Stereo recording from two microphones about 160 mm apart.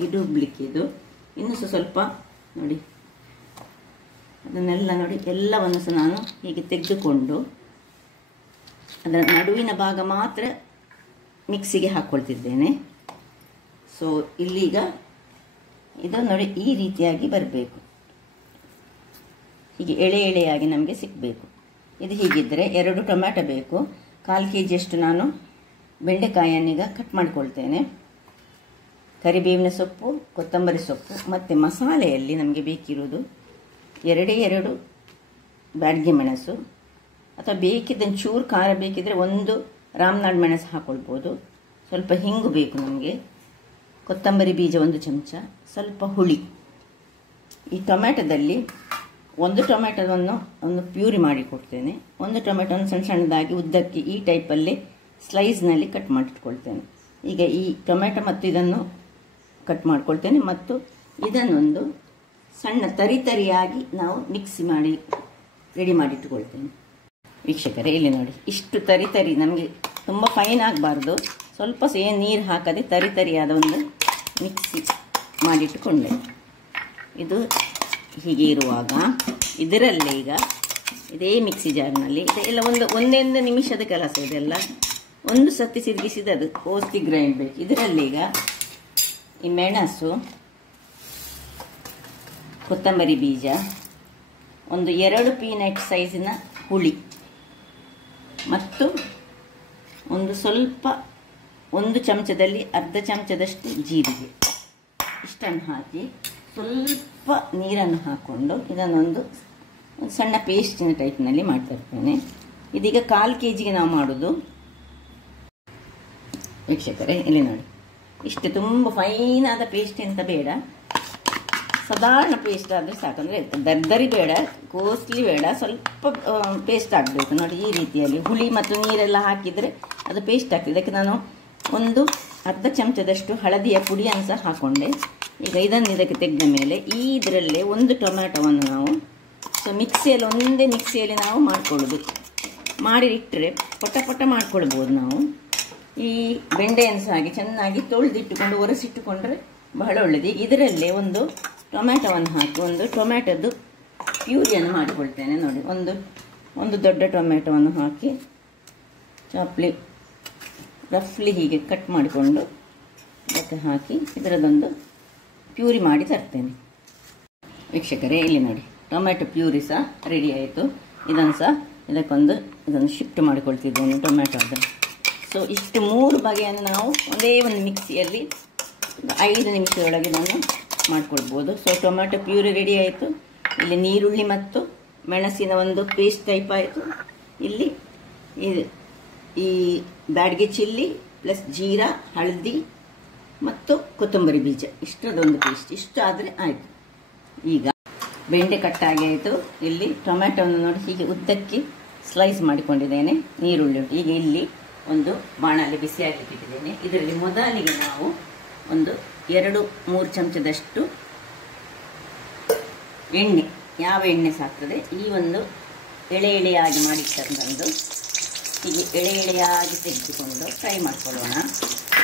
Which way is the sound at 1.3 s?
70° left (ahead or behind).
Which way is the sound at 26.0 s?
60° left (ahead or behind).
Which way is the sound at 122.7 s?
55° left (ahead or behind).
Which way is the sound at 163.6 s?
60° left (ahead or behind).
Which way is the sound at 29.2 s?
55° left (ahead or behind).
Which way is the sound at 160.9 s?
65° left (ahead or behind).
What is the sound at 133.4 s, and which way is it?
Speech, 55° left (ahead or behind).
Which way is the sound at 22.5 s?
60° left (ahead or behind).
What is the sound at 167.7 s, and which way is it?
Speech, 55° left (ahead or behind).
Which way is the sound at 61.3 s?
55° left (ahead or behind).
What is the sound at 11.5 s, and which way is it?
A woman's voice, 50° left (ahead or behind).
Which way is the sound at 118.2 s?
50° left (ahead or behind).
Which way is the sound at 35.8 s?
45° left (ahead or behind).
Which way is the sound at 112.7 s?
50° left (ahead or behind).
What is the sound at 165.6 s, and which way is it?
Speech, 60° left (ahead or behind).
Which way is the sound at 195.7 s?
55° left (ahead or behind).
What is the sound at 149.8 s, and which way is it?
Speech, 65° left (ahead or behind).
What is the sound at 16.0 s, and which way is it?
A woman's voice, 50° left (ahead or behind).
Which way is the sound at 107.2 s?
50° left (ahead or behind).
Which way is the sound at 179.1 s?
55° left (ahead or behind).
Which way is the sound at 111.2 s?
60° left (ahead or behind).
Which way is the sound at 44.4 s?
50° left (ahead or behind).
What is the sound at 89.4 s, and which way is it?
A woman's voice, 65° left (ahead or behind).